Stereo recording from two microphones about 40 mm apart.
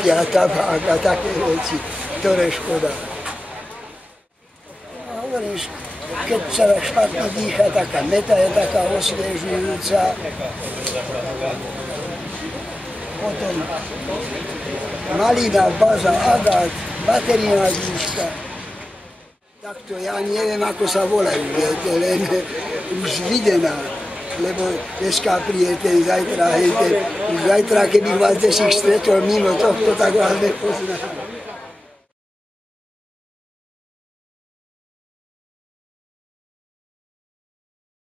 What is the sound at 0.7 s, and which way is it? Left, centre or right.
Speech, right.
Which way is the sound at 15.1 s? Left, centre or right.
Centre.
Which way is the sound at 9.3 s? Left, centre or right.
Centre.